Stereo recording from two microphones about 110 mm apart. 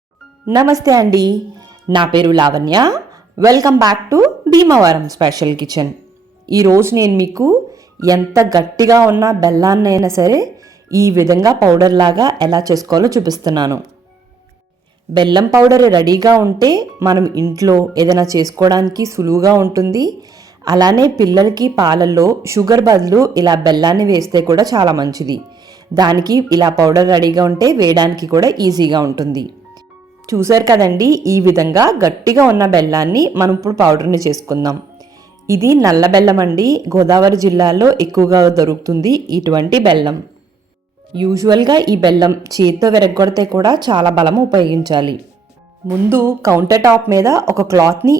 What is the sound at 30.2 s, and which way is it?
A woman's voice, 30° right (ahead or behind).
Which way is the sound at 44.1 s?
50° right (ahead or behind).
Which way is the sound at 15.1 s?
45° right (ahead or behind).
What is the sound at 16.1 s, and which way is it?
A woman's voice, 35° right (ahead or behind).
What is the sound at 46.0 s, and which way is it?
Speech, 20° right (ahead or behind).